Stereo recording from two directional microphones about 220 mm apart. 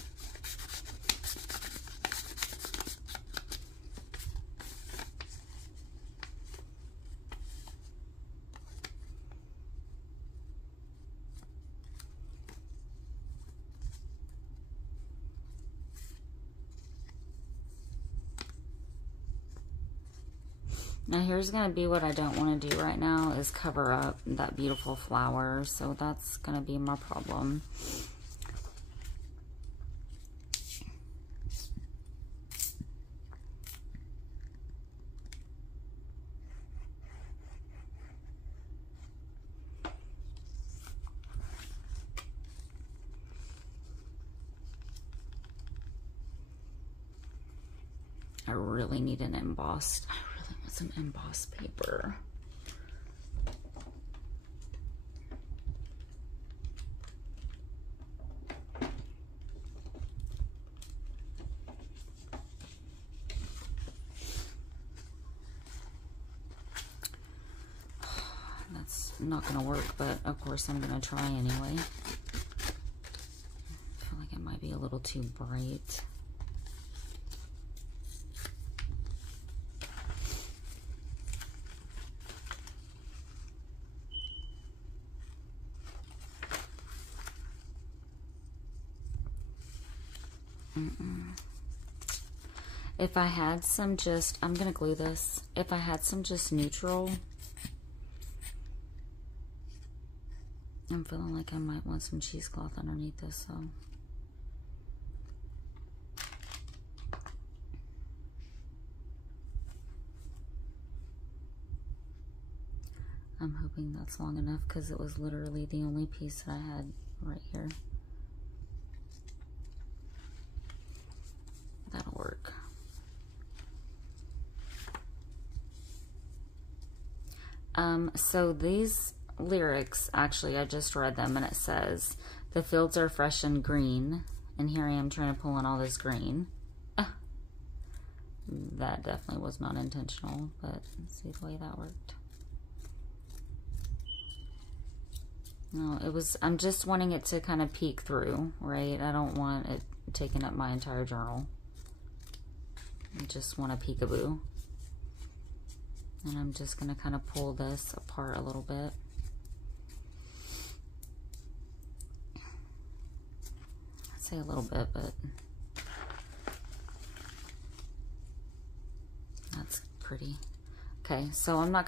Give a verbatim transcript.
Now here's going to be what I don't want to do right now, is cover up that beautiful flower. So that's going to be my problem. I really need an embossed. I really want some embossed paper. That's not going to work, but of course I'm going to try anyway. I feel like it might be a little too bright. Mm-mm. If I had some just, I'm going to glue this. If I had some just neutral, I'm feeling like I might want some cheesecloth underneath this, so. I'm hoping that's long enough because it was literally the only piece that I had right here. That'll work. Um, so these lyrics, actually, I just read them and it says, the fields are fresh and green. And here I am trying to pull in all this green. Ah, that definitely was not intentional, but let's see the way that worked. No, it was, I'm just wanting it to kind of peek through, right? I don't want it taking up my entire journal. I just want a peekaboo. And I'm just going to kind of pull this apart a little bit. I'd say a little bit, but that's pretty. Okay, so I'm not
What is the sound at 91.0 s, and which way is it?
A woman's voice, 25° left (ahead or behind).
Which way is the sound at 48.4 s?
25° left (ahead or behind).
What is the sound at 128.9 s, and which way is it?
Speech, 20° left (ahead or behind).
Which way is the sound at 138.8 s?
20° left (ahead or behind).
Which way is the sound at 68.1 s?
25° left (ahead or behind).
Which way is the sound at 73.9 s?
25° left (ahead or behind).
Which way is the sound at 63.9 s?
40° left (ahead or behind).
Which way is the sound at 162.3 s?
20° left (ahead or behind).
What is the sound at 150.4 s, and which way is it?
Speech, 20° left (ahead or behind).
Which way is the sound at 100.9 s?
25° left (ahead or behind).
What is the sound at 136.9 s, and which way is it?
Cough, 20° left (ahead or behind).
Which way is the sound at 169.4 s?
20° left (ahead or behind).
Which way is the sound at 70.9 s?
25° left (ahead or behind).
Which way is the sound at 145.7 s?
20° left (ahead or behind).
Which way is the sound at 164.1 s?
20° left (ahead or behind).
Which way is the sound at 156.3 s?
20° left (ahead or behind).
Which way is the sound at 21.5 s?
25° left (ahead or behind).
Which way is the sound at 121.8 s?
20° left (ahead or behind).